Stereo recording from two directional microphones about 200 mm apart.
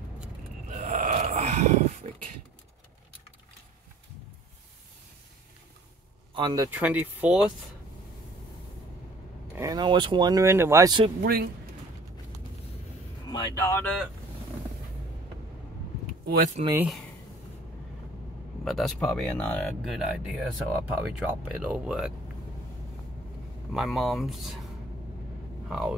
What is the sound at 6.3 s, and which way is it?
Speech, 20° right (ahead or behind).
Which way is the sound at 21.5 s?
5° right (ahead or behind).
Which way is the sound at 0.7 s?
40° right (ahead or behind).